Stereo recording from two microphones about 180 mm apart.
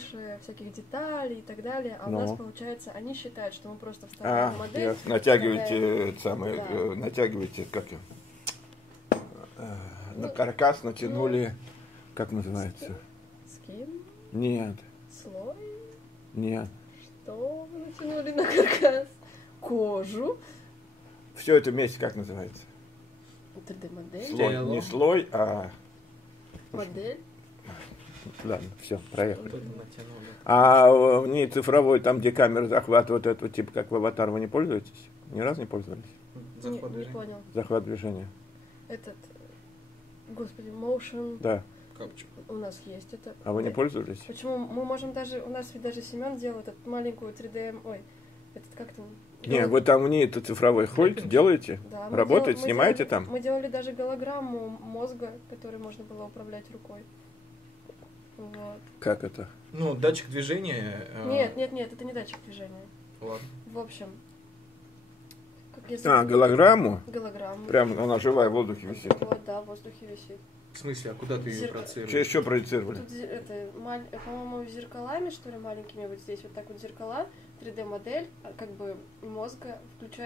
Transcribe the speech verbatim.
всяких деталей и так далее, а ну. у нас, получается, они считают, что мы просто вставляем а, модель. Yes. Натягиваете, самое, да. э, натягиваете, как э, э, ну, на каркас натянули, ну, как называется? Скин? Нет. Слой? Нет. Что вы натянули на каркас? Кожу? Все это вместе как называется? три дэ-модель? Слой, не слой, а... Модель? Ладно, все, проехали. А не цифровой, там, где камера захватывает этого типа, как в «Аватар», вы не пользуетесь? Ни разу не пользовались? Захват не, не понял. Захват движения. Этот, господи, motion. Да. У нас есть это. А вы не пользовались? Почему? Мы можем даже, у нас ведь даже Семен делал этот маленькую три дэ, ой, этот как там? Не, вы там не это цифровой ходите, делаете? Да, работаете, дел, снимаете делали, там? Мы делали даже голограмму мозга, которой можно было управлять рукой. Вот. Как это? Ну, датчик движения. Э... Нет, нет, нет, это не датчик движения. Ладно. В общем. Как если а, голограмму? Голограмму. Прям она живая в воздухе висит. Вот, да, в воздухе висит. В смысле, а куда ты ее проецировали? Что еще проецировали? Тут, это, по-моему, зеркалами, что ли, маленькими, вот здесь вот так вот зеркала, три дэ-модель, как бы мозга включает.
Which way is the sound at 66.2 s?
10° left (ahead or behind).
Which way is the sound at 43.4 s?
20° left (ahead or behind).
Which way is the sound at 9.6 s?
15° left (ahead or behind).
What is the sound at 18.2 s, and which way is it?
A woman's voice, 15° left (ahead or behind).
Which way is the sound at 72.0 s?
15° left (ahead or behind).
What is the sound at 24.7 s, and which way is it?
Speech, 15° left (ahead or behind).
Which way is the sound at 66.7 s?
35° left (ahead or behind).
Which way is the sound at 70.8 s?
25° right (ahead or behind).